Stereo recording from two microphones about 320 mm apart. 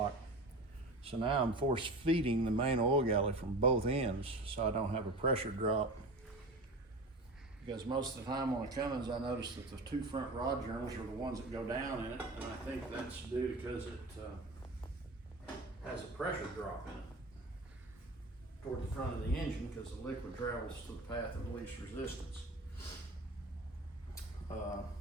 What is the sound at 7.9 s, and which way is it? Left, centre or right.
A man's voice, centre.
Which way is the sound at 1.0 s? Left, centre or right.
Centre.